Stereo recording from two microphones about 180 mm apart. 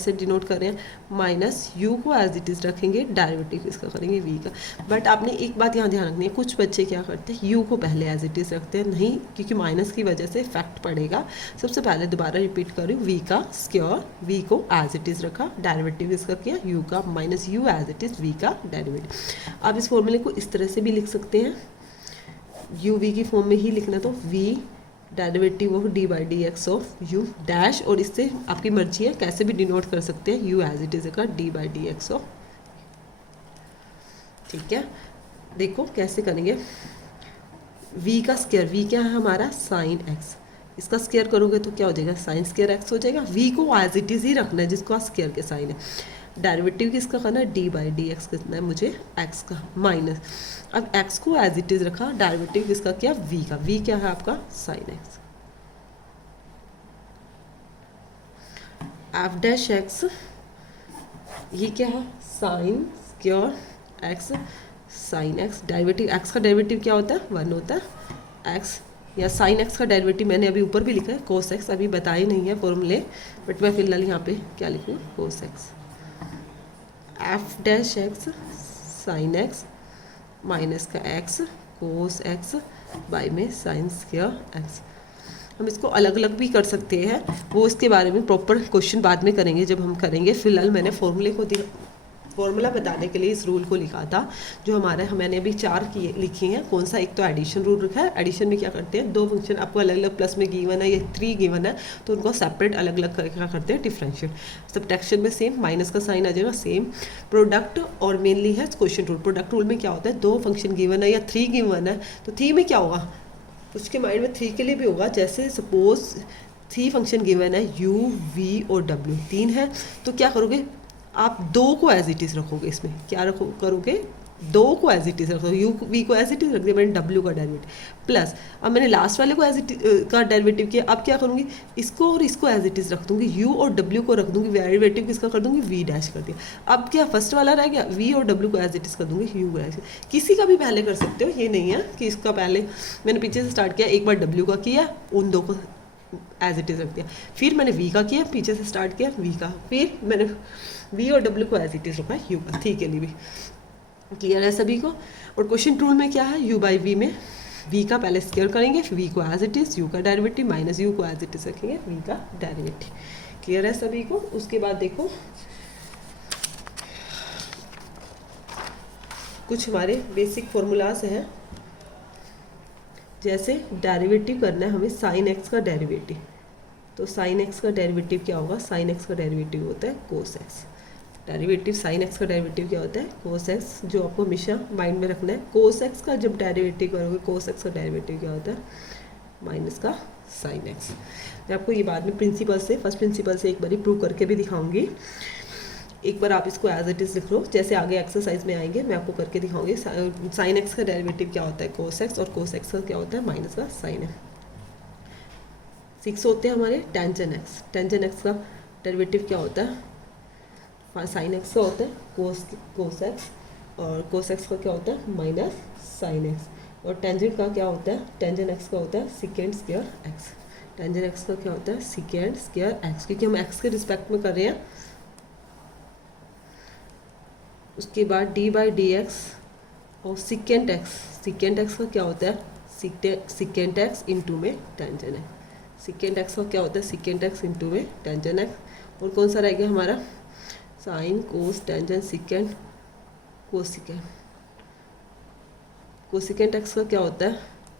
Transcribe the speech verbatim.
से डिनोट कर रहे हैं, माइनस यू को एज इट इज़ रखेंगे, डेरिवेटिव इसका करेंगे वी का। बट आपने एक बात यहाँ ध्यान रखनी है, कुछ बच्चे क्या करते हैं यू को पहले एज इट इज़ रखते हैं, नहीं क्योंकि माइनस की वजह से इफेक्ट पड़ेगा। सबसे पहले दोबारा रिपीट करूँ, वी का स्क्योर, वी को एज इट इज़ रखा, डेरिवेटिव इसका किया यू का, minus you as it is we का डेरिवेटिव। आप इस फॉर्मूले को इस तरह से भी लिख सकते हैं, यू वी की फॉर्म में ही लिखना, तो we derivative of D by D x of you dash, और इससे आपकी मर्जी है कैसे भी डिनोट कर सकते हैं, यू एज इट इज़ का D by D x of. ठीक है, देखो कैसे करेंगे, v का स्क्वायर, v क्या है हमारा साइन x, इसका स्क्वायर करोगे तो क्या हो जाएगा साइन स्क्वायर x हो जाएगा। v को एज इट इज़ ही रखना है जिसको स्क्वायर के साइन है। डेरिवेटिव किसका करना है, डी बाई डी एक्स कितना है मुझे x का, माइनस अब x को एज इट इज़ रखा, डेरिवेटिव किसका किया v का, v क्या है आपका sign x। F dash x ये क्या है sine square x sign x, derivative x का डेरिवेटिव क्या होता है वन होता है x, या साइन x का डेरिवेटिव मैंने अभी ऊपर भी लिखा है कोस x, अभी बताए नहीं है फॉर्मूले, बट मैं फिलहाल यहाँ पे क्या लिखूँ कोस x। F dash x sign x minus का x कोस x बाई में साइन स्क्वायर x। हम इसको अलग अलग भी कर सकते हैं, वो इसके बारे में प्रॉपर क्वेश्चन बाद में करेंगे जब हम करेंगे। फिलहाल मैंने फॉर्मूले को फॉर्मूला बताने के लिए इस रूल को लिखा था, जो हमारे मैंने अभी चार किए लिखे हैं। कौन सा, एक तो एडिशन रूल रखा है, एडिशन में क्या करते हैं दो फंक्शन आपको अलग अलग प्लस में गिवन है या थ्री गिवन है तो उनको सेपरेट अलग अलग करके क्या करते हैं डिफरेंशिएट। सब्ट्रैक्शन में सेम माइनस का साइन आ जाएगा सेम। प्रोडक्ट और मेनली है क्वेश्चन रूल। प्रोडक्ट रूल में क्या होता है दो फंक्शन गिवन है या थ्री गिवन है तो थ्री में क्या होगा, उसके माइंड में थ्री के लिए भी होगा, जैसे सपोज थ्री फंक्शन गिवन है u v और w तीन है तो क्या करोगे आप दो को एज इट इज़ रखोगे, इसमें क्या रखो करोगे दो को एज इट इज़ रखोगे, यू वी को एज इट इज़ रख दिया मैंने, डब्ल्यू का डेरिवेटिव प्लस अब मैंने लास्ट वाले को एज इट का डेरिवेटिव किया। अब क्या करूँगी इसको और इसको एज इट इज़ रख दूँगी, यू और डब्ल्यू को रख दूँगी, डेरिवेटिव किसका कर दूँगी वी डैश कर दिया। अब क्या फर्स्ट वाला रह गया, वी और डब्ल्यू को एज इट इज़ कर दूँगी यू डैश। किसी का भी पहले कर सकते हो, ये नहीं है कि इसका पहले मैंने पीछे से स्टार्ट किया, एक बार डब्ल्यू का किया उन दो को एज इट इज़ रख दिया, फिर मैंने वी का किया पीछे से स्टार्ट किया वी का, फिर मैंने वी और डब्ल्यू को एज इट इज़ रखा यू का। ठीक है लिए भी क्लियर है सभी को। और क्वेश्चन रूल में क्या है, यू बाई वी में वी का पहले स्क्वायर करेंगे, वी को एज इट इज़, यू का डेरिवेटिव माइनस यू को एज इट इज़ रखेंगे, वी का डेरिवेटिव। क्लियर है सभी को। उसके बाद देखो कुछ हमारे बेसिक फॉर्मूलाज हैं, जैसे डेरिवेटिव करना है हमें साइन एक्स का डेरिवेटिव, तो साइन एक्स का डेरिवेटिव क्या होगा, साइन एक्स का डेरिवेटिव होता है cos x. Derivative sine x का डेरिवेटिव क्या होता है कोस एक्स, जो आपको हमेशा माइंड में रखना है। कोस एक्स का जब डेरिवेटिव करोगे, कोस एक्स का डेरिवेटिव क्या होता है माइनस का साइन एक्स। मैं आपको ये बाद में प्रिंसिपल से फर्स्ट प्रिंसिपल से एक बार प्रूव करके भी दिखाऊंगी। एक बार आप इसको एज इट इज़ लिख लो, जैसे आगे एक्सरसाइज में आएंगे मैं आपको करके दिखाऊंगी। साइन एक्स का डेरिवेटिव क्या होता है कोस एक्स, और कोस एक्स का क्या होता है माइनस का साइन एक्स। सिक्स होते हैं हमारे टेंजन एक्स, टेंजन एक्स का डेरिवेटिव क्या होता है साइन एक्स का होता है कोस कोस एक्स, और कोस एक्स का क्या होता है माइनस साइन एक्स। और टेंजेंट का क्या होता है, टेंजन एक्स का होता है second square x. Tangent x का क्या होता है सेकेंड स्क्वायर एक्स, क्योंकि हम एक्स के रिस्पेक्ट में कर रहे हैं। उसके बाद डी बाई डी एक्स और सेकेंड एक्स, सेकेंड एक्स का क्या होता है सेकेंड एक्स इंटू में टेंजन एक्स। सेकेंड एक्स का क्या होता है सेकेंड एक्स इंटू में टेंजन एक्स। और कौन सा रह गया हमारा sine cos tangent second cosecant. Cosecant x का क्या होता है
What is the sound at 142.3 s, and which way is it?
A woman's voice, 65° left (ahead or behind).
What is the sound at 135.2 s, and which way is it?
A woman's voice, 65° left (ahead or behind).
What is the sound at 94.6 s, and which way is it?
Speech, 65° left (ahead or behind).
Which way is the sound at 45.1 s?
60° left (ahead or behind).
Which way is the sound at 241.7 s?
65° left (ahead or behind).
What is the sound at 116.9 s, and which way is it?
A woman's voice, 65° left (ahead or behind).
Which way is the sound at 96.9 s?
70° left (ahead or behind).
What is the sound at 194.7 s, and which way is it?
A woman's voice, 70° left (ahead or behind).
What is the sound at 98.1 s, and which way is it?
Speech, 50° left (ahead or behind).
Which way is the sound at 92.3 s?
40° left (ahead or behind).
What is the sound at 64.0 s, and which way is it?
A woman's voice, 65° left (ahead or behind).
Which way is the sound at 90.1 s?
65° left (ahead or behind).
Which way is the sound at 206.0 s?
65° left (ahead or behind).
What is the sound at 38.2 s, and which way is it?
Speech, 65° left (ahead or behind).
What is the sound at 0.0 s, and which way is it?
A woman's voice, 65° left (ahead or behind).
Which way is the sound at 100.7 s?
65° left (ahead or behind).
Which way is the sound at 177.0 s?
65° left (ahead or behind).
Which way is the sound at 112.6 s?
50° left (ahead or behind).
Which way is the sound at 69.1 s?
65° left (ahead or behind).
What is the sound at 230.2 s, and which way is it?
Speech, 65° left (ahead or behind).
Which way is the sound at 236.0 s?
65° left (ahead or behind).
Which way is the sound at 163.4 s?
45° left (ahead or behind).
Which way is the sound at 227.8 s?
65° left (ahead or behind).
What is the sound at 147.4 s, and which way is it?
A woman's voice, 65° left (ahead or behind).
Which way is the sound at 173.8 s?
70° left (ahead or behind).